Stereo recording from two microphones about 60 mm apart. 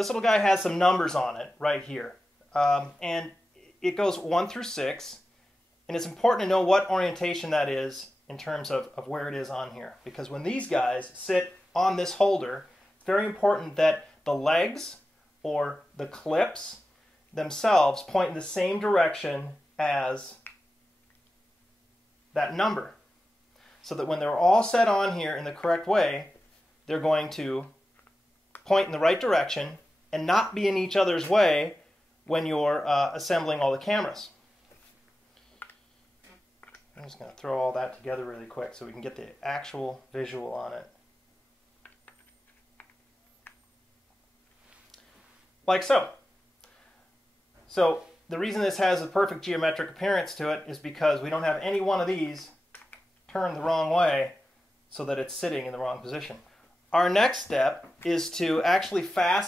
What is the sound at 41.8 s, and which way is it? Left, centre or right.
Coin, left.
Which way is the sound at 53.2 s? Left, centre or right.
Centre.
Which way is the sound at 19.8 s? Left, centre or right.
Centre.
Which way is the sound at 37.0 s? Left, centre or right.
Centre.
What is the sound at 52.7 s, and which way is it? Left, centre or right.
Typing, left.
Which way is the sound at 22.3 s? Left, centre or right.
Centre.